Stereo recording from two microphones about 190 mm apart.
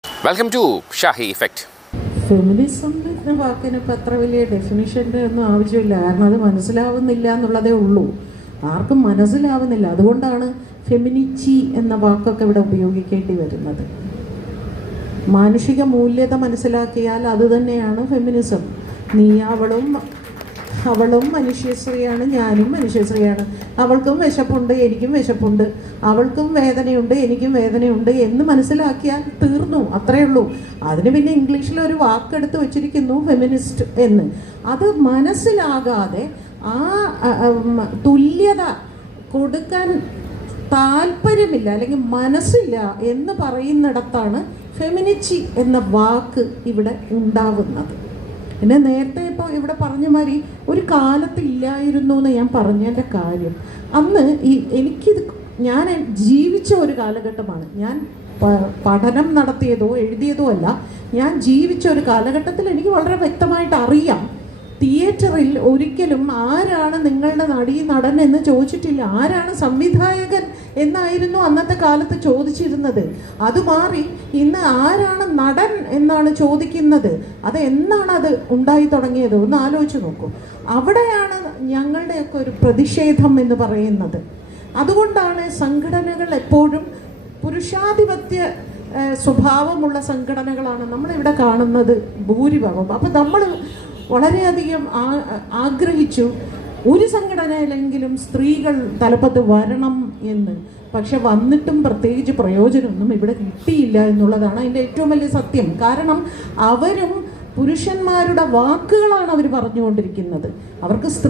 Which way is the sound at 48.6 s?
40° right (ahead or behind).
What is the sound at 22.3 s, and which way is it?
A woman's voice, 40° right (ahead or behind).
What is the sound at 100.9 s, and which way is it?
A woman's voice, 40° right (ahead or behind).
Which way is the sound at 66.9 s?
40° right (ahead or behind).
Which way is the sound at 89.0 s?
40° right (ahead or behind).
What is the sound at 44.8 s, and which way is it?
A woman's voice, 40° right (ahead or behind).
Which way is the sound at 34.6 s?
40° right (ahead or behind).